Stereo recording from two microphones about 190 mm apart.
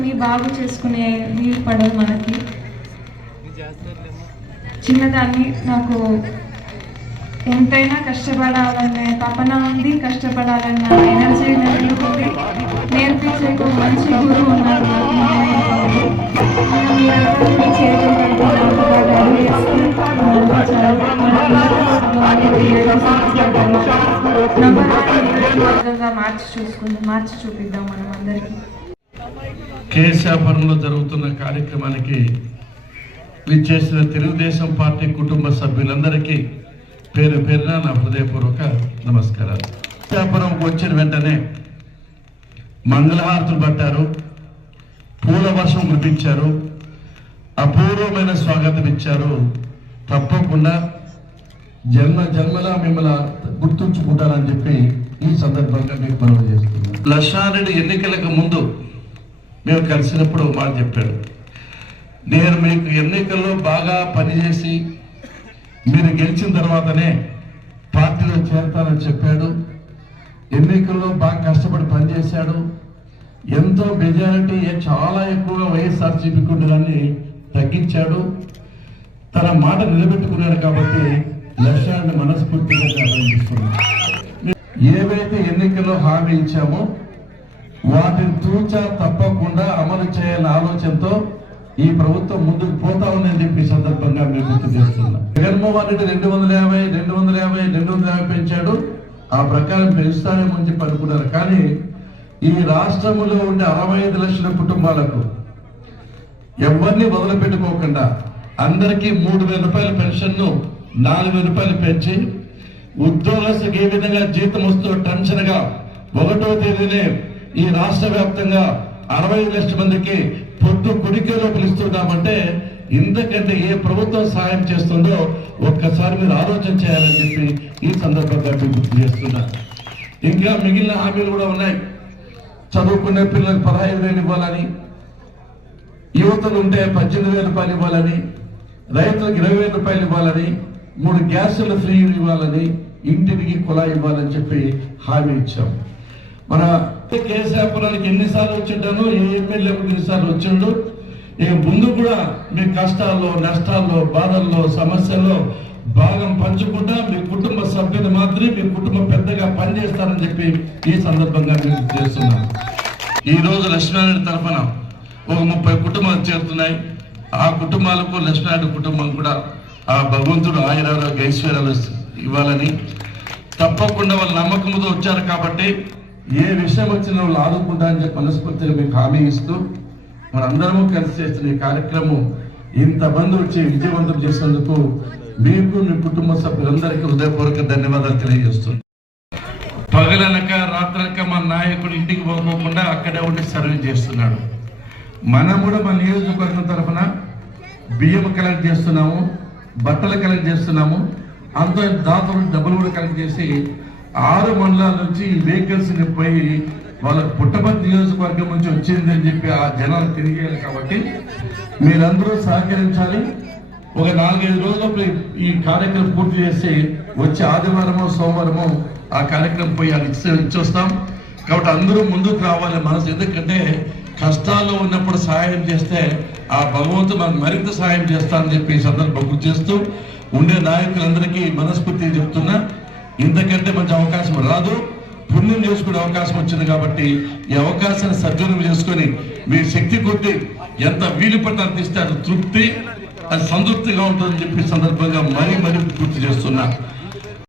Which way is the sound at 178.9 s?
40° right (ahead or behind).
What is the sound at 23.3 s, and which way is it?
Music, 40° right (ahead or behind).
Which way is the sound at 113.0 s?
35° right (ahead or behind).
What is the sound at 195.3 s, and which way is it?
A man's voice, 15° right (ahead or behind).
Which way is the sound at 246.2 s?
35° right (ahead or behind).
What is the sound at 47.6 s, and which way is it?
Mantra, 30° right (ahead or behind).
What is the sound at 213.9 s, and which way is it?
A man's voice, 40° right (ahead or behind).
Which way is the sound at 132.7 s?
30° right (ahead or behind).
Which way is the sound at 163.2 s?
30° right (ahead or behind).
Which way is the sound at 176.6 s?
35° right (ahead or behind).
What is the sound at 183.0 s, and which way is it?
A man's voice, 35° right (ahead or behind).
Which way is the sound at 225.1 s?
30° right (ahead or behind).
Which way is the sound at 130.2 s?
35° right (ahead or behind).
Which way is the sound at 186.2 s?
35° right (ahead or behind).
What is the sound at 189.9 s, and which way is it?
A man's voice, centre (ahead or behind).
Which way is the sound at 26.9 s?
5° right (ahead or behind).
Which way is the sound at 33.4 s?
35° right (ahead or behind).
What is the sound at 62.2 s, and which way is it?
Mantra, 35° right (ahead or behind).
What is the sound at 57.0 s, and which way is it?
Mantra, 35° right (ahead or behind).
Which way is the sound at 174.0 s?
30° right (ahead or behind).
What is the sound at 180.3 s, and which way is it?
A man's voice, 30° right (ahead or behind).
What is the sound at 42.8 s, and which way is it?
A man's voice, 30° right (ahead or behind).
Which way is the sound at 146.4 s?
30° right (ahead or behind).